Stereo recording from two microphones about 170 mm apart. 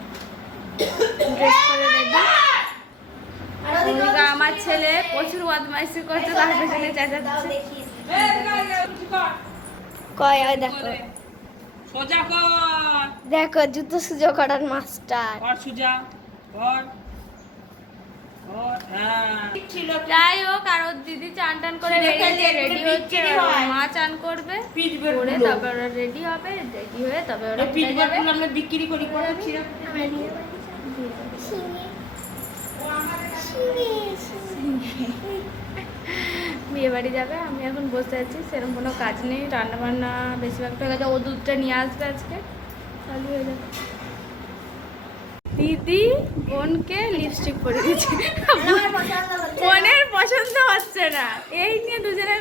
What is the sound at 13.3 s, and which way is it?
A woman's voice, centre (ahead or behind).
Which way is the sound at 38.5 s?
Centre (ahead or behind).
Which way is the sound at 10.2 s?
Centre (ahead or behind).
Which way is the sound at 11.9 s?
60° right (ahead or behind).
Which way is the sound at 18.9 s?
50° right (ahead or behind).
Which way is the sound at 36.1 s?
Centre (ahead or behind).